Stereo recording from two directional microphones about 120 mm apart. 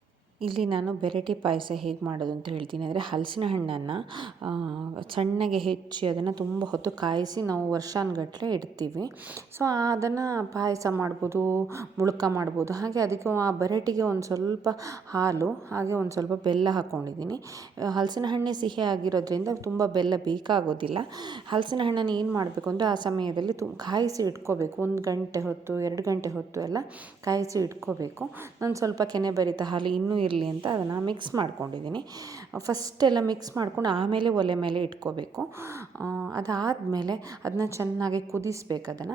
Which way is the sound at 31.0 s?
40° right (ahead or behind).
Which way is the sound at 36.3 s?
30° right (ahead or behind).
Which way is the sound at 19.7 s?
35° right (ahead or behind).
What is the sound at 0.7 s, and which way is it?
A woman's voice, 45° right (ahead or behind).